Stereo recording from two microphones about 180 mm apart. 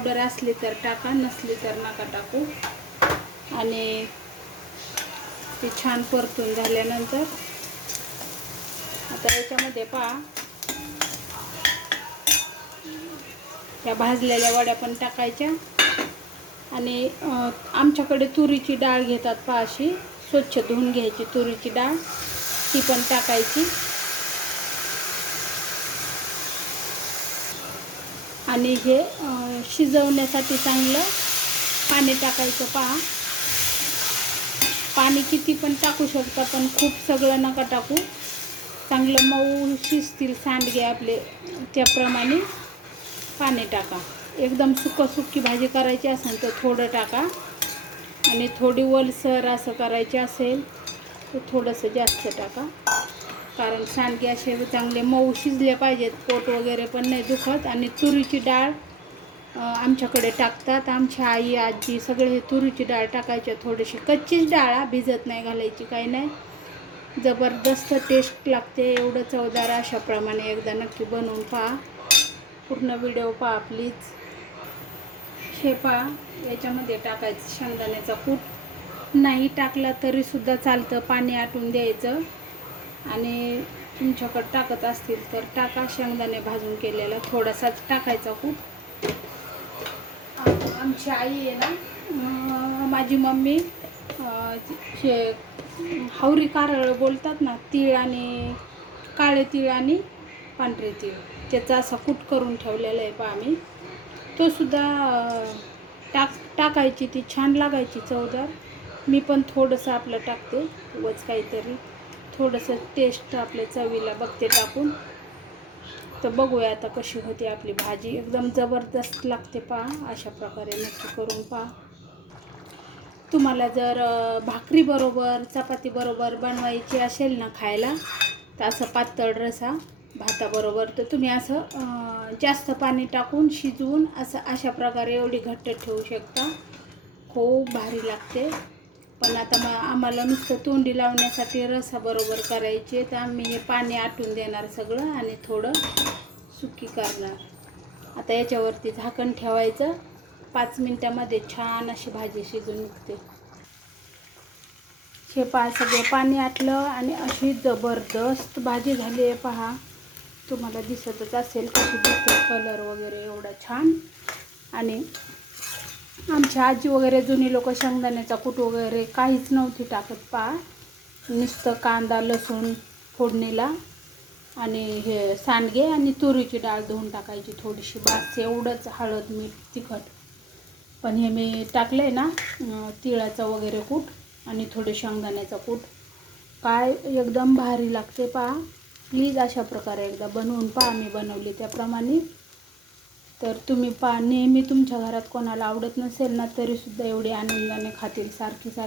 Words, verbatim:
Powder असली तर टाका, नसली तर नका टाकू. आणि ती छान परतून झाल्यानंतर आता याच्यामध्ये पहा त्या भाजलेल्या वड्या पण टाकायच्या. आणि आमच्याकडे तुरीची डाळ घेतात पहा, अशी स्वच्छ धुवून घ्यायची तुरीची डाळ, ती पण टाकायची. आणि हे शिजवण्यासाठी चांगलं पाणी टाकायचं पहा. पाणी किती पण टाकू शकता, पण खूप सगळं नका टाकू. चांगलं मऊ शिजतील सांडगे आपले त्याप्रमाणे पाणी टाका. एकदम सुकं सुकी भाजी करायची असेल तर थोडं टाका, आणि थोडी ओलसर असं करायची असेल तर थोडंसं जास्त टाका. कारण सांडगे असे चांगले मऊ शिजले पाहिजेत, पोट वगैरे पण नाही दुखत. आणि तुरीची डाळ आमच्याकडे टाकतात, आमच्या आई आजी सगळे हे तुरीची डाळ टाकायचे. थोडीशी कच्चीच डाळ, भिजत नाही घालायची, काही नाही. जबरदस्त टेस्ट लागते, एवढं चवदार. अशाप्रमाणे एकदा नक्की बनवून पहा, पूर्ण व्हिडिओ पहा प्लीज. हे पहा याच्यामध्ये टाकायचं शेंगदाण्याचा कूट, नाही टाकला तरीसुद्धा चालतं, पाणी आटून द्यायचं. आणि तुमच्याकडे टाकत असतील तर टाका. शेंगदाणे भाजून केलेला थोडासाच टाकायचा कूट. आमची आई आहे ना, माझी मम्मी शे हावरी कारळ बोलतात ना, तीळ आणि काळे तीळ आणि पांढरे तीळ, त्याचा असा कूट करून ठेवलेला आहे पहा मी. तो सुद्धा टाक टाकायची ती छान लागायची चवदार. मी पण थोडंसं आपलं टाकते, उगाच काहीतरी थोडंसं टेस्ट आपल्या चवीला बघते टाकून. तर बघूया आता कशी होती आपली भाजी. एकदम जबरदस्त लागते पहा. अशा प्रकारे नक्की करून पहा. तुम्हाला जर भाकरीबरोबर चपातीबरोबर बनवायची असेल ना खायला, तर असं पातळ रसा भाताबरोबर, तर तुम्ही असं जास्त पाणी टाकून शिजवून असं अशा प्रकारे एवढी घट्ट ठेवू शकता. खूप भारी लागते. पण आता मग आम्हाला नुसतं तोंडी लावण्यासाठी रसा बरोबर करायची, तर आम्ही हे पाणी आटून देणार सगळं आणि थोडं सुकी करणार. आता याच्यावरती झाकण ठेवायचं, पाच मिनटामध्ये छान अशी भाजी शिजून निघते. हे पहा सगळं पाणी आटलं आणि अशी जबरदस्त भाजी झाली आहे पहा. तुम्हाला दिसतच असेल कशी दिसते, कलर वगैरे एवढा छान. आणि आमच्या आजी वगैरे जुनी लोक शेंगदाण्याचा कूट वगैरे काहीच नव्हती टाकत पहा. नुसतं कांदा लसूण फोडणीला आणि हे सांडगे आणि तुरीची डाळ धुवून टाकायची थोडीशी, बास एवढंच. हळद मीठ तिखट. पण हे मी टाकलं आहे ना तिळाचा वगैरे कूट आणि थोडे शेंगदाण्याचा कूट, काय एकदम भारी लागते पहा. प्लीज अशा प्रकारे एकदा बनवून पहा, मी बनवली त्याप्रमाणे. तर तुम्ही पहा, नेहमी तुमच्या घरात कोणाला आवडत नसेल ना तरीसुद्धा एवढी आनंदाने खातील, सारखी सारखी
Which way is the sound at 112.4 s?
45° right (ahead or behind).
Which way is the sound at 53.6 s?
55° right (ahead or behind).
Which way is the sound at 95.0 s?
60° right (ahead or behind).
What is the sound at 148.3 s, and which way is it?
A woman's voice, 35° right (ahead or behind).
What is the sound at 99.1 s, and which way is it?
A woman's voice, 55° right (ahead or behind).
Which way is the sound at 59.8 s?
45° right (ahead or behind).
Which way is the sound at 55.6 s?
40° right (ahead or behind).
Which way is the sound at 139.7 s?
45° right (ahead or behind).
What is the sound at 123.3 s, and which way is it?
A woman's voice, 45° right (ahead or behind).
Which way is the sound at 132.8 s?
45° right (ahead or behind).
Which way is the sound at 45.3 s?
40° right (ahead or behind).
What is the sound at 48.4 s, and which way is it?
Speech, 40° right (ahead or behind).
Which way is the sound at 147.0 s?
50° right (ahead or behind).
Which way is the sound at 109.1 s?
40° right (ahead or behind).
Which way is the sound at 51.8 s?
40° right (ahead or behind).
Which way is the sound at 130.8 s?
45° right (ahead or behind).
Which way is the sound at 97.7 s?
45° right (ahead or behind).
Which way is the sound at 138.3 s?
45° right (ahead or behind).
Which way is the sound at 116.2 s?
40° right (ahead or behind).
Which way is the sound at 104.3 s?
45° right (ahead or behind).